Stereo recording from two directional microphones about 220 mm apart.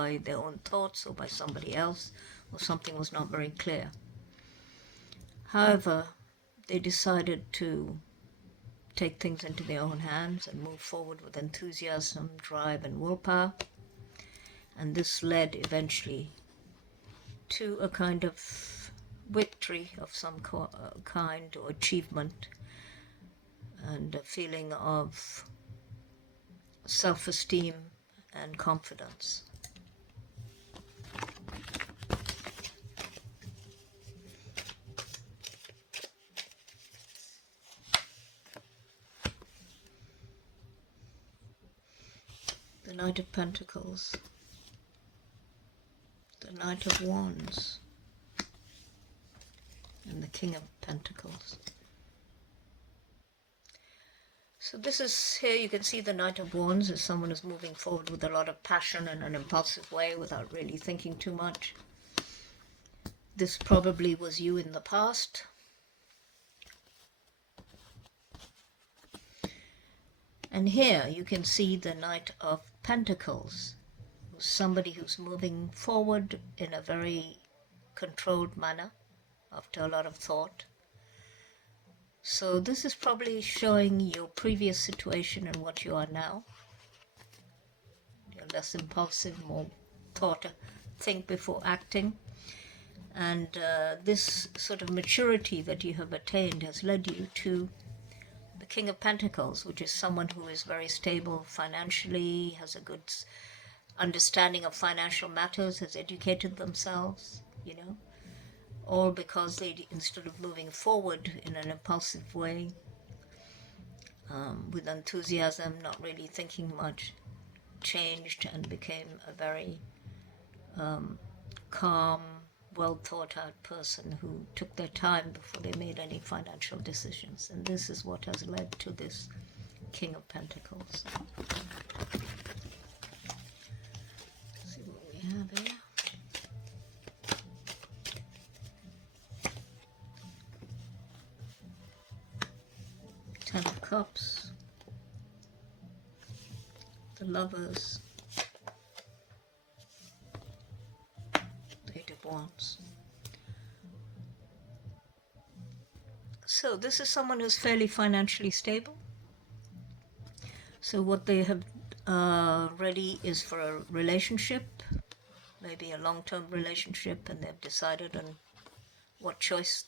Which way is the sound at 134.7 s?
50° left (ahead or behind).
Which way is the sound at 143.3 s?
50° left (ahead or behind).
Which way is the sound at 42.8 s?
50° left (ahead or behind).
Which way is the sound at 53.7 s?
50° left (ahead or behind).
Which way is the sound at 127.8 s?
50° left (ahead or behind).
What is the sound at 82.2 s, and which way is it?
Speech, 50° left (ahead or behind).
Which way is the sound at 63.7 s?
50° left (ahead or behind).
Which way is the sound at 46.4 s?
50° left (ahead or behind).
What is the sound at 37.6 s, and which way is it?
Chopping, 25° left (ahead or behind).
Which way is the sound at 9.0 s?
50° left (ahead or behind).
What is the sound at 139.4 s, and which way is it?
Chop, 25° left (ahead or behind).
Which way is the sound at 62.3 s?
45° left (ahead or behind).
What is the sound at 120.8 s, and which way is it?
Speech, 45° left (ahead or behind).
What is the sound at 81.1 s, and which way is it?
Music, 50° left (ahead or behind).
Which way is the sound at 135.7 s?
40° left (ahead or behind).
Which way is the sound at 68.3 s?
Centre (ahead or behind).